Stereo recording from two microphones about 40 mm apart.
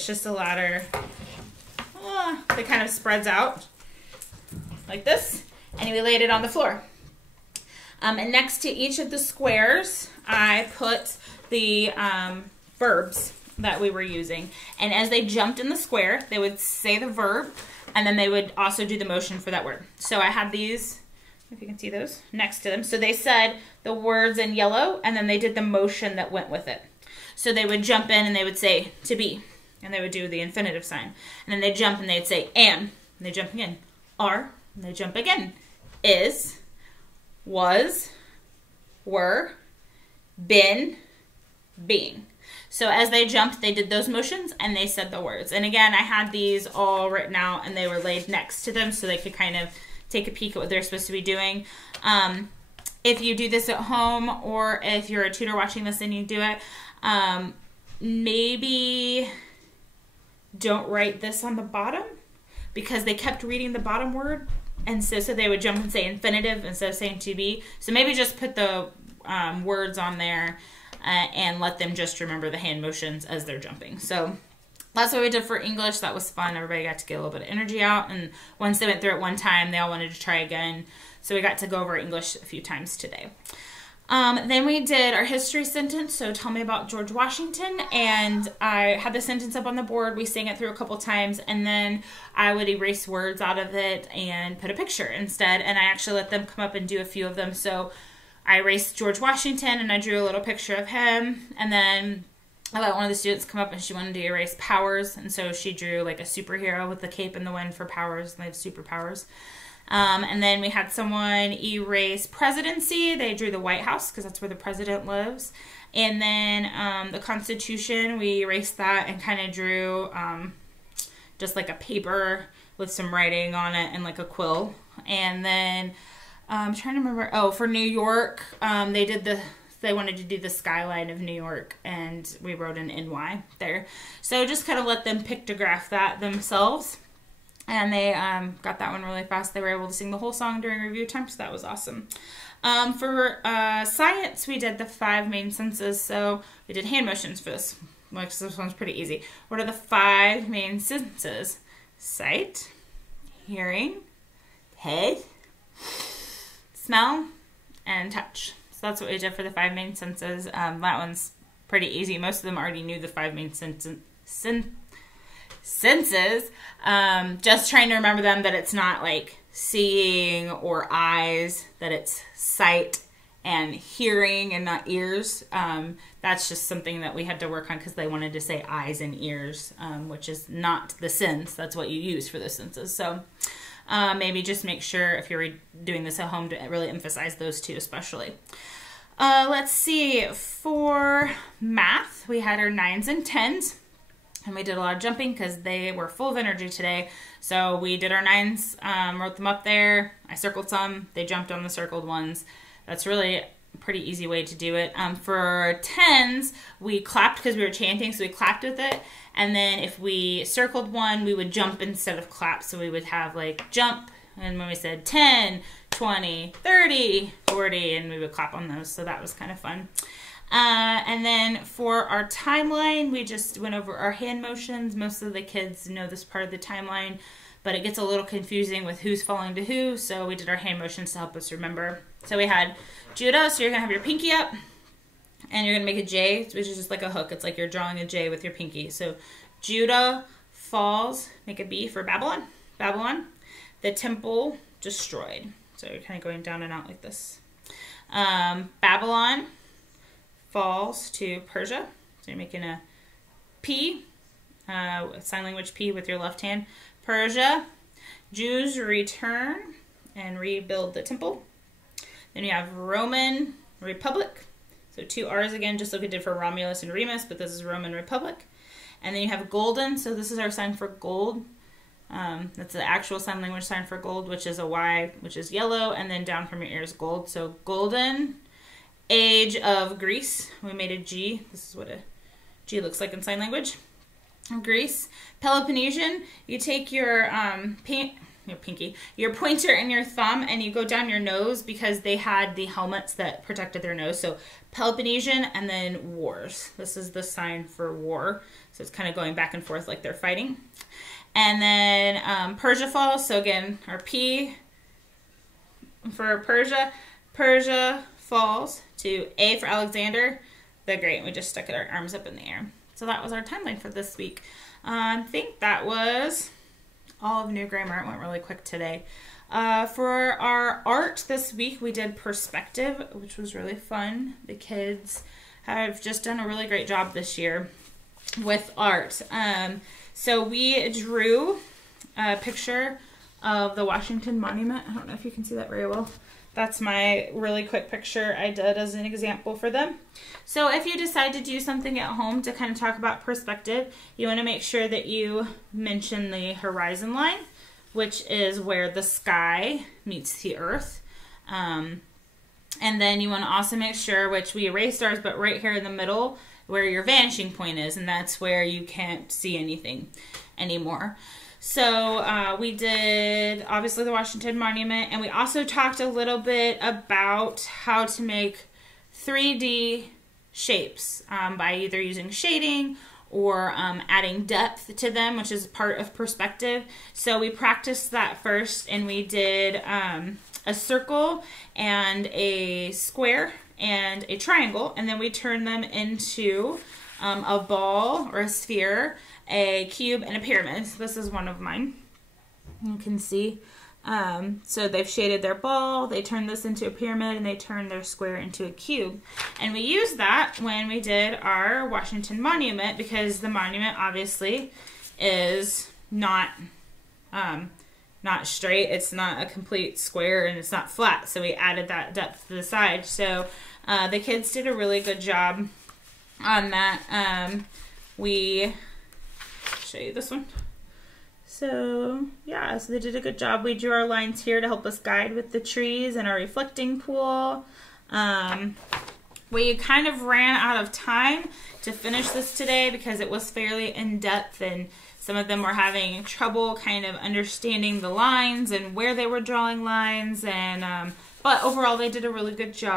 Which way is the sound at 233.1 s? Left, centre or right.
Centre.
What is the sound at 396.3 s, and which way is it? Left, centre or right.
Speech, centre.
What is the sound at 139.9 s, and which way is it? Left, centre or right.
Speech, centre.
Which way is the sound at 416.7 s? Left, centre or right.
Centre.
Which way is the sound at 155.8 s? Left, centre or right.
Centre.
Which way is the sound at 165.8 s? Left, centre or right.
Centre.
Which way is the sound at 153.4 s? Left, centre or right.
Centre.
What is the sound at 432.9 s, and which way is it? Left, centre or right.
Speech, centre.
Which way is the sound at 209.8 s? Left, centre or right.
Centre.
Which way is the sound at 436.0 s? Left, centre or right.
Left.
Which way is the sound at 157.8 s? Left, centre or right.
Centre.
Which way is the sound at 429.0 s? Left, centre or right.
Left.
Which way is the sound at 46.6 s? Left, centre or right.
Centre.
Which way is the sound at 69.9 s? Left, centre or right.
Centre.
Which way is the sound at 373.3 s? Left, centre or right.
Centre.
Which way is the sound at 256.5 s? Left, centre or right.
Centre.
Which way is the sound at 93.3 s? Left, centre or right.
Centre.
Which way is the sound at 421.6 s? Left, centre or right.
Centre.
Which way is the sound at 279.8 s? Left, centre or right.
Centre.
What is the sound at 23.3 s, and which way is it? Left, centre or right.
A woman's voice, centre.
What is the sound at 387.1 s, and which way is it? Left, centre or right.
Speech, centre.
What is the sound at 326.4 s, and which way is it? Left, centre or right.
Speech, centre.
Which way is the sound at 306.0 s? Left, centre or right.
Left.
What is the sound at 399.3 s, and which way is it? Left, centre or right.
Speech, centre.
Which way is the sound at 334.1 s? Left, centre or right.
Left.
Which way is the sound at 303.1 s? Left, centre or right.
Centre.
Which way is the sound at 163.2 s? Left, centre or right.
Centre.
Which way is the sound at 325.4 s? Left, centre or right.
Centre.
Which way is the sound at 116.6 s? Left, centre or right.
Centre.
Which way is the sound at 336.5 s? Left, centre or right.
Centre.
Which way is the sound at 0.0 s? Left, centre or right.
Centre.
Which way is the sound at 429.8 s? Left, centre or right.
Centre.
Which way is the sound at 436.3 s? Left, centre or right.
Centre.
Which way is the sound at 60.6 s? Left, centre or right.
Centre.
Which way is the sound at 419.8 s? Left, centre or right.
Centre.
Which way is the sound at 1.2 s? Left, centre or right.
Centre.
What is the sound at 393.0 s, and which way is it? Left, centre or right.
Speech, centre.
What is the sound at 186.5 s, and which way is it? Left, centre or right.
Speech, centre.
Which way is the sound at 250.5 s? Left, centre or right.
Centre.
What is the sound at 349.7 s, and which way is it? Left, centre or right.
Speech, centre.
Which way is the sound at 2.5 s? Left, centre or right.
Centre.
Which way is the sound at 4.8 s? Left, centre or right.
Centre.